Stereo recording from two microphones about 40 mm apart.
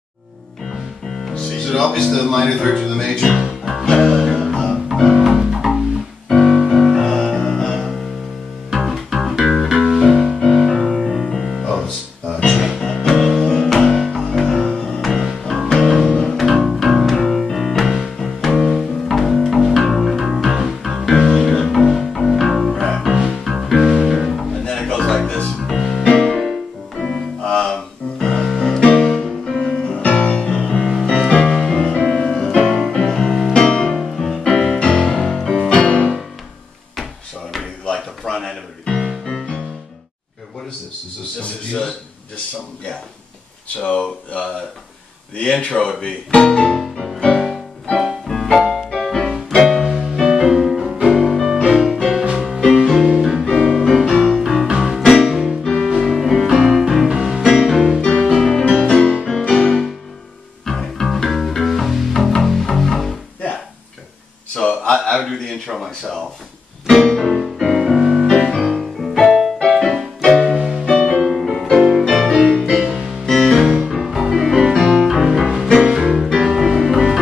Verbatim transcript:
Caesar, ob ist der minor third to the major. Oh, it's uh, G. Right. And then it goes like this. Um, So it'd be like the front end of it. Okay, what is this? Is this this is uh, just some yeah. So uh, the intro would be. Yeah. Okay. So I, I would do the intro myself.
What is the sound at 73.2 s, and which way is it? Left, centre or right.
Music, centre.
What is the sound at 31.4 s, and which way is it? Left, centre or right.
Music, centre.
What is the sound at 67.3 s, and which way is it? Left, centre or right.
Music, centre.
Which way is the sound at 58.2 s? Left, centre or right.
Centre.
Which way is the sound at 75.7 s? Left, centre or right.
Centre.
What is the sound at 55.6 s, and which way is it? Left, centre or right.
Music, centre.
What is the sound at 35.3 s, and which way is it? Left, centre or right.
Music, centre.